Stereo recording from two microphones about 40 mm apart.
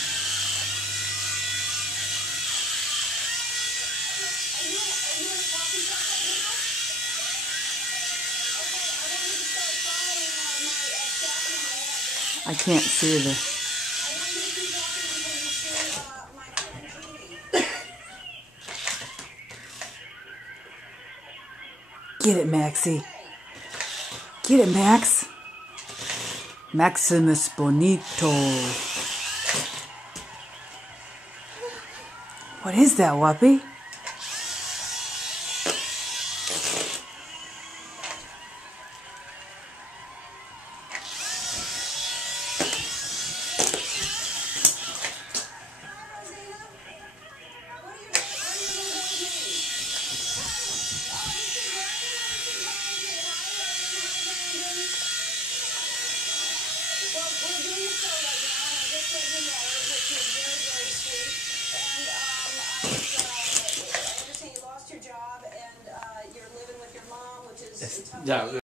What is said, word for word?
I can't see the... Get it, Maxie. Get it, Max. Maximus Bonito. What is that, Whoopee? Yeah.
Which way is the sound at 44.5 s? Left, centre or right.
Right.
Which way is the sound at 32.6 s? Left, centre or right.
Centre.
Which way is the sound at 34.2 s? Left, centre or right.
Centre.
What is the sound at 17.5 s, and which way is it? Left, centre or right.
Music, centre.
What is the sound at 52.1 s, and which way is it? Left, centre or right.
Electric shaver, right.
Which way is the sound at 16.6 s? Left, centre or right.
Centre.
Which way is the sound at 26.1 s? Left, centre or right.
Centre.